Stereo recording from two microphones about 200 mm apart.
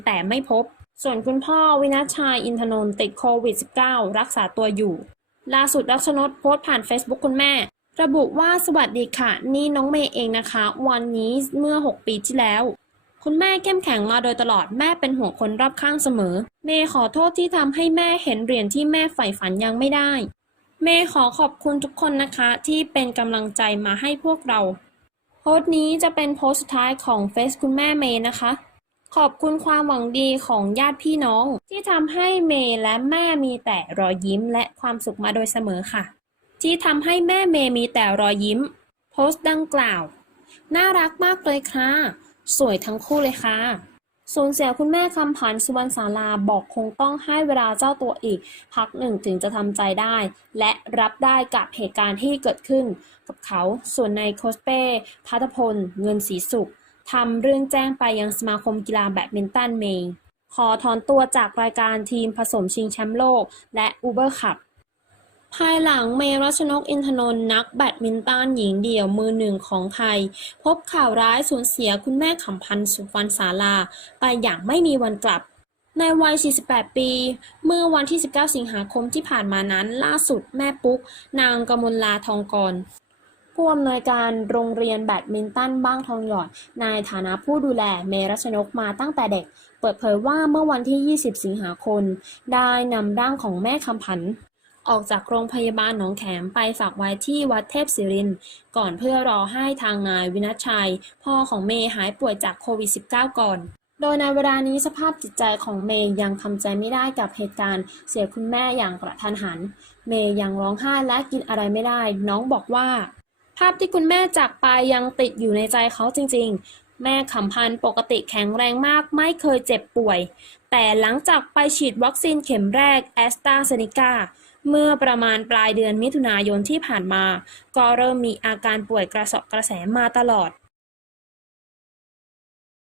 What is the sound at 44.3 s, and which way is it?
A woman's voice, 25° right (ahead or behind).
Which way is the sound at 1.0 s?
25° right (ahead or behind).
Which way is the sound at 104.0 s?
15° right (ahead or behind).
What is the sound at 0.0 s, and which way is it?
Speech, 40° right (ahead or behind).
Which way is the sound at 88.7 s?
20° right (ahead or behind).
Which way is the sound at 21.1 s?
45° right (ahead or behind).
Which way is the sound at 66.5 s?
30° right (ahead or behind).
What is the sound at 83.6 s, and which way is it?
A woman's voice, 20° right (ahead or behind).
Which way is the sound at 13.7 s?
35° right (ahead or behind).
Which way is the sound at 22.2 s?
35° right (ahead or behind).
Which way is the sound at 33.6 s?
25° right (ahead or behind).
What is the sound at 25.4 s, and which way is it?
A woman's voice, 25° right (ahead or behind).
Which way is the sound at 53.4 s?
30° right (ahead or behind).